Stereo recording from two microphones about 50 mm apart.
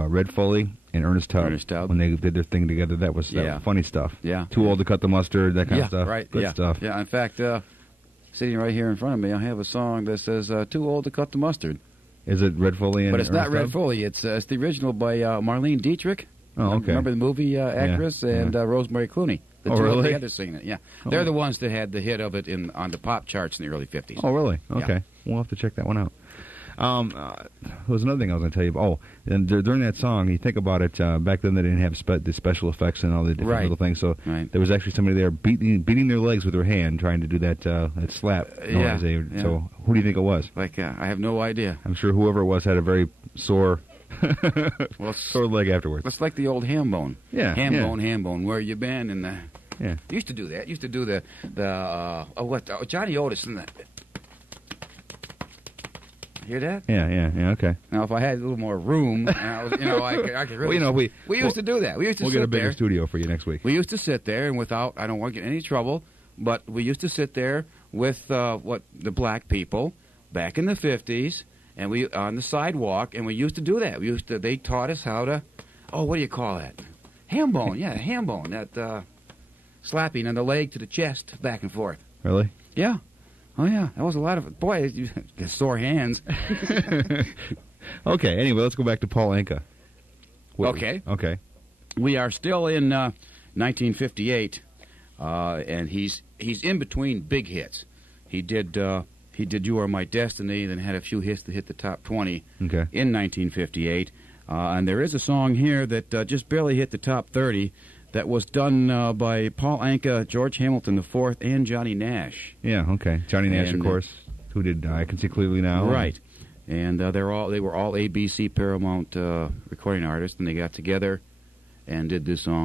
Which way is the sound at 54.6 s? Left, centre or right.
Right.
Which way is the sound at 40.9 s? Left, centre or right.
Right.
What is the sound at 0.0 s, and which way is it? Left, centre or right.
A man's voice, right.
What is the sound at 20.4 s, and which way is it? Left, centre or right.
Speech, right.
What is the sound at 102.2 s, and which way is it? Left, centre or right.
Speech, right.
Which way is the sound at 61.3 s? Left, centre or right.
Right.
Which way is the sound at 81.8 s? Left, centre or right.
Right.